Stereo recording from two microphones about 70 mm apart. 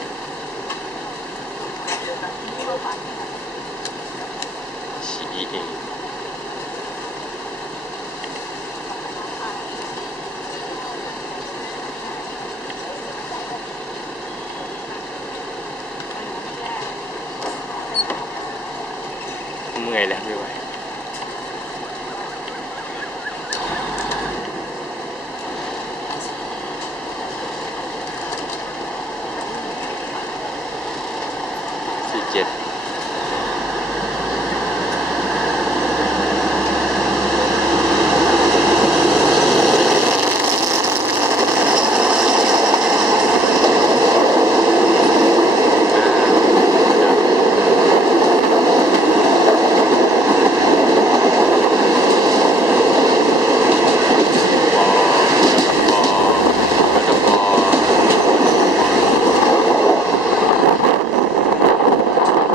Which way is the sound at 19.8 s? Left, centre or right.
Centre.